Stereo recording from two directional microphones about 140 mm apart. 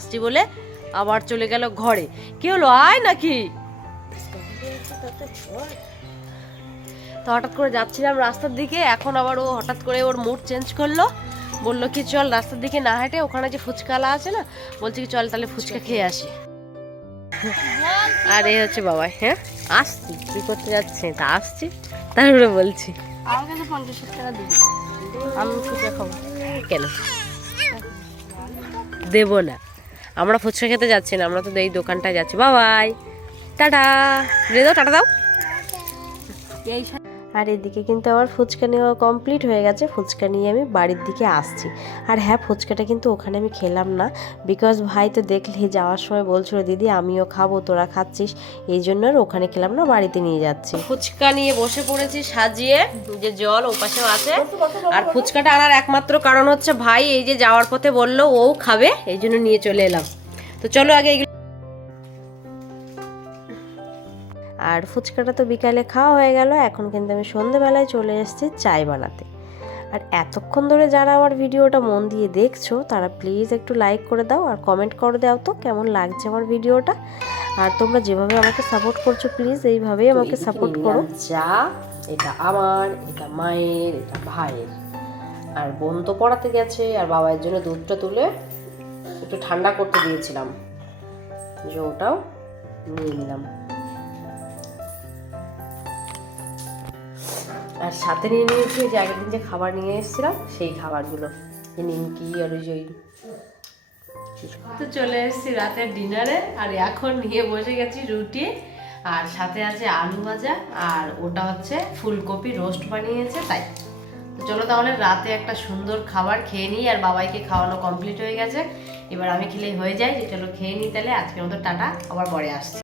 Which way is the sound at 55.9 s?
15° left (ahead or behind).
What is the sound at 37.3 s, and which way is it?
A woman's voice, 45° left (ahead or behind).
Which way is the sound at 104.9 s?
10° right (ahead or behind).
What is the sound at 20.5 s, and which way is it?
Speech, 20° left (ahead or behind).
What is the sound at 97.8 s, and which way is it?
Speech, 20° right (ahead or behind).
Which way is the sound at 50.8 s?
5° left (ahead or behind).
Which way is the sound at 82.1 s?
25° right (ahead or behind).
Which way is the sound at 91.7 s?
25° right (ahead or behind).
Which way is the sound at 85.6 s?
35° right (ahead or behind).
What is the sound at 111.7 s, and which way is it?
A woman's voice, 5° right (ahead or behind).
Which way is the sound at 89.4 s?
25° right (ahead or behind).